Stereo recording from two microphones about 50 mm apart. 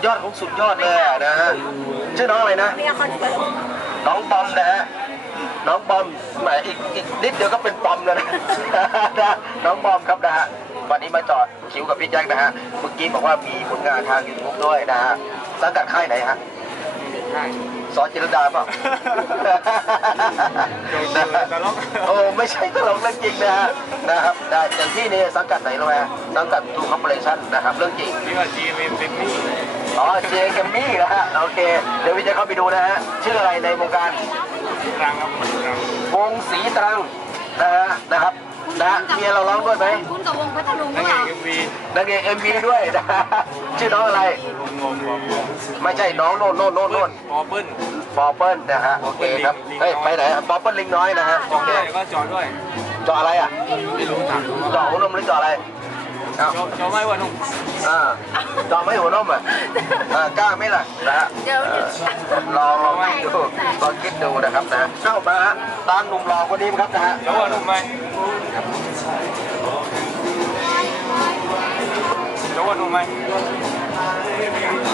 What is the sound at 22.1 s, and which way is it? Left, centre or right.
Speech, centre.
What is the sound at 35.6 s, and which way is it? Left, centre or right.
Speech, centre.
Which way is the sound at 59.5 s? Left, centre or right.
Left.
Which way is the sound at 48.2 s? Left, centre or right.
Centre.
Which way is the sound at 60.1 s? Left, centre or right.
Centre.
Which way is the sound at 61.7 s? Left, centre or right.
Left.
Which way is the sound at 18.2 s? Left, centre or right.
Centre.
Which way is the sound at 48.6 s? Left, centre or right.
Centre.